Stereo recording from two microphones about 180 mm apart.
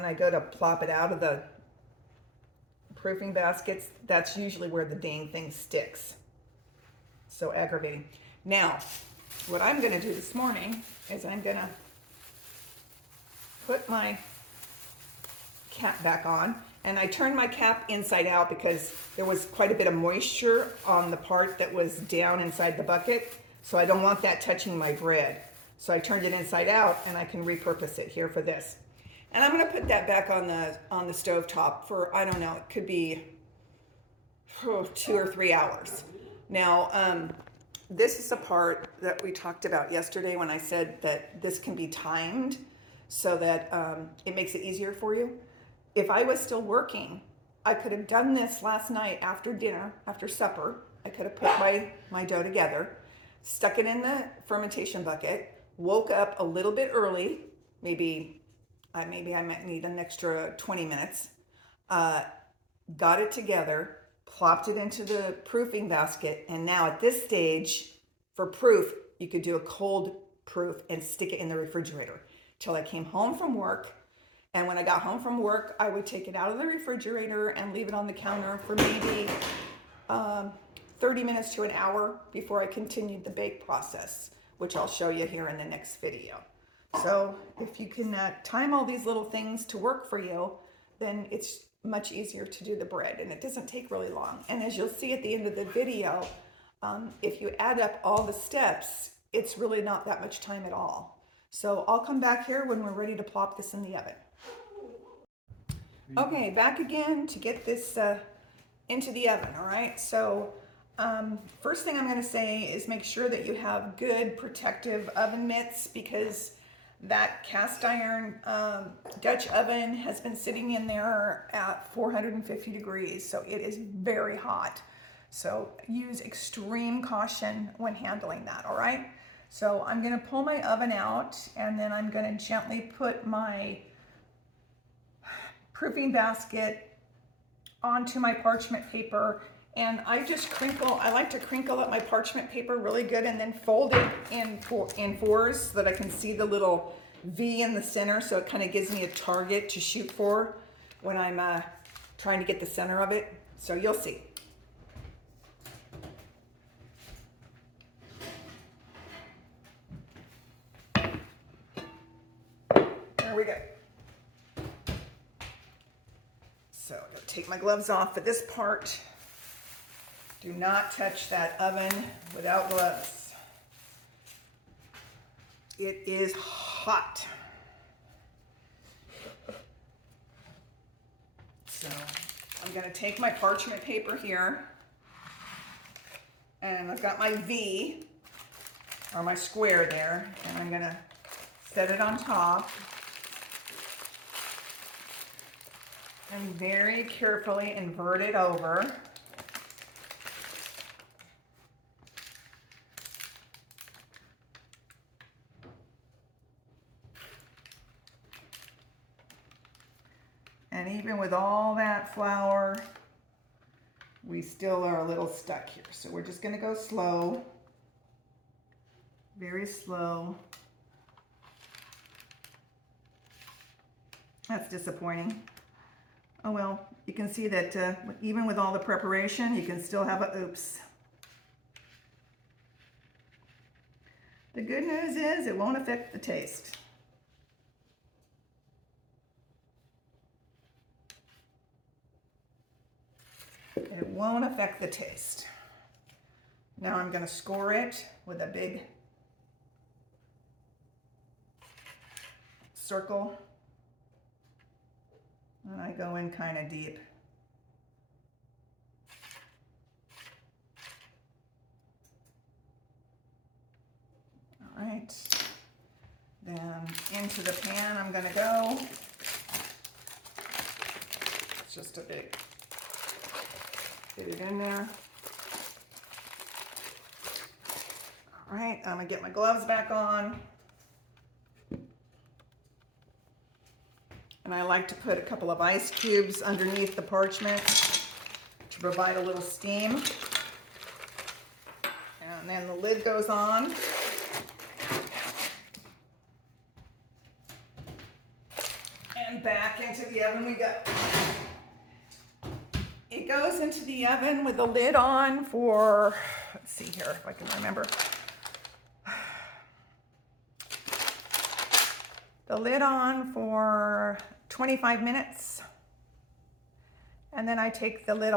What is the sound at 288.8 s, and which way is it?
Speech, 5° right (ahead or behind).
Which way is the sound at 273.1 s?
10° left (ahead or behind).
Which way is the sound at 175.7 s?
20° right (ahead or behind).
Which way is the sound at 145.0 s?
25° right (ahead or behind).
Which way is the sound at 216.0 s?
25° right (ahead or behind).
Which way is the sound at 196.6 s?
25° right (ahead or behind).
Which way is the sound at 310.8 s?
20° left (ahead or behind).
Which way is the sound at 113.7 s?
30° right (ahead or behind).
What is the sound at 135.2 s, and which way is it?
Gasp, 20° right (ahead or behind).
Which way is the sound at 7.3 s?
30° right (ahead or behind).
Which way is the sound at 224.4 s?
10° right (ahead or behind).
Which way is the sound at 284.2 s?
30° right (ahead or behind).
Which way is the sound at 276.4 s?
10° left (ahead or behind).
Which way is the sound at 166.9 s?
25° right (ahead or behind).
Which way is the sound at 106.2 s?
30° right (ahead or behind).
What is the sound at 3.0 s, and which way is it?
A woman's voice, 30° right (ahead or behind).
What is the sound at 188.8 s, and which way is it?
Speech, 25° right (ahead or behind).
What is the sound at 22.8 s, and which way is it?
Speech, 30° right (ahead or behind).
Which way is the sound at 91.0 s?
25° right (ahead or behind).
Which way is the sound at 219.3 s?
10° right (ahead or behind).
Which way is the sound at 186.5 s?
30° right (ahead or behind).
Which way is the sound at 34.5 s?
35° right (ahead or behind).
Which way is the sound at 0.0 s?
30° right (ahead or behind).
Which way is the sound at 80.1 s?
25° right (ahead or behind).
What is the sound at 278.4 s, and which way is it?
Speech, 20° right (ahead or behind).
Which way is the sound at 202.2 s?
Centre (ahead or behind).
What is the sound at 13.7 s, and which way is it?
Speech, 30° right (ahead or behind).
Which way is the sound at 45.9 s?
25° right (ahead or behind).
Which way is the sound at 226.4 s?
15° right (ahead or behind).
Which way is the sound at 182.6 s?
30° right (ahead or behind).